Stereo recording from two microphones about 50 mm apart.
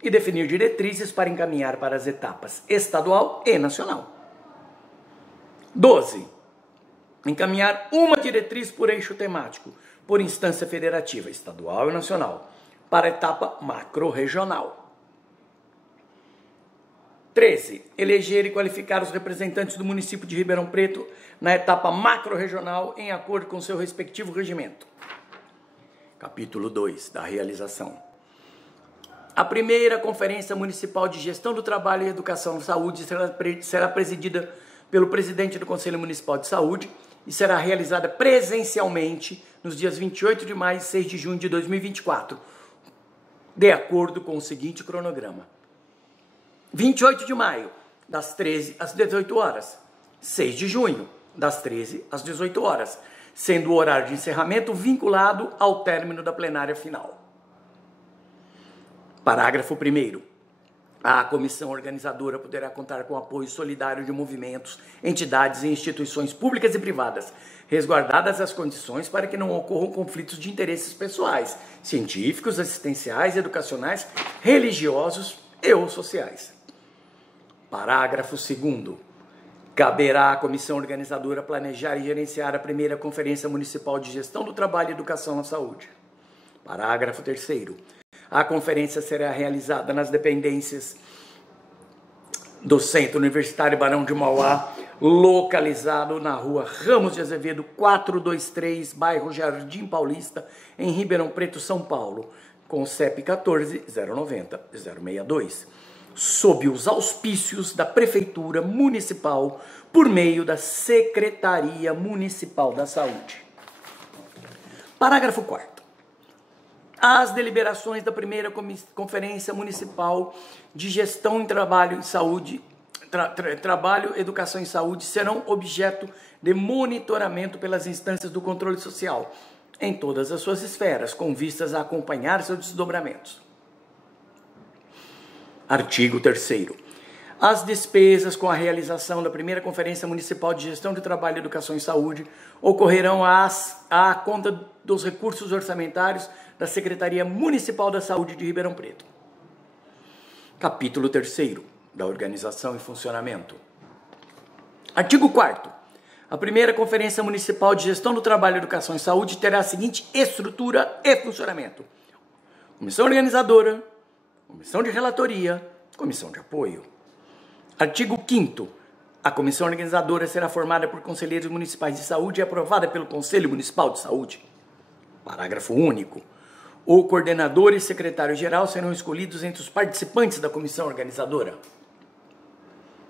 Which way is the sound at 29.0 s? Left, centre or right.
Centre.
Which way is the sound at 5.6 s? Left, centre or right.
Centre.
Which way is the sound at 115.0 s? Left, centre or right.
Centre.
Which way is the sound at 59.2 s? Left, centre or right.
Centre.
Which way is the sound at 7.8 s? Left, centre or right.
Centre.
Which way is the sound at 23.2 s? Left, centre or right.
Centre.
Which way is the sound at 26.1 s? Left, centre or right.
Centre.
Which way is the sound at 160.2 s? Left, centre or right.
Centre.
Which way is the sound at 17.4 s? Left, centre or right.
Centre.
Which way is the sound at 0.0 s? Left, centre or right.
Centre.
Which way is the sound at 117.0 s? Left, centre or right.
Centre.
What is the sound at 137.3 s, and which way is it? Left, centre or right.
A man's voice, centre.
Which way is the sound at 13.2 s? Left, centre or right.
Centre.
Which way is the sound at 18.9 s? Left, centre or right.
Centre.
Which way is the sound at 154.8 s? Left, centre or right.
Centre.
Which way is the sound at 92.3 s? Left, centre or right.
Centre.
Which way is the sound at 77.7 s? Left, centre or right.
Centre.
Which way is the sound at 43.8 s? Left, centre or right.
Centre.